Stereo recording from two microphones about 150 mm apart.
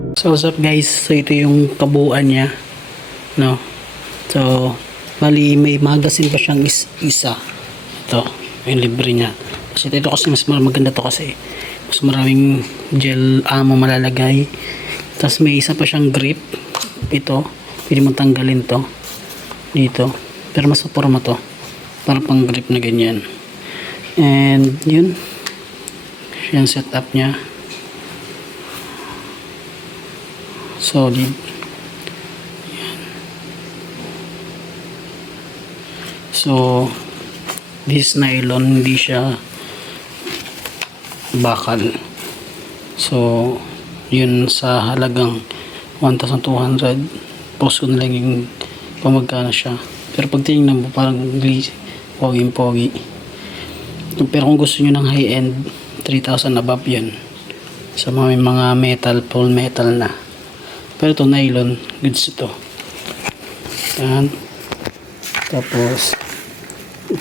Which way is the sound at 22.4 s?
5° right (ahead or behind).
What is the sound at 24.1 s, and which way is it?
Speech, 20° right (ahead or behind).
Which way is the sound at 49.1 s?
5° left (ahead or behind).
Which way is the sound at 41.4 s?
5° right (ahead or behind).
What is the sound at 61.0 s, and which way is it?
Speech, centre (ahead or behind).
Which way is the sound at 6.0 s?
65° right (ahead or behind).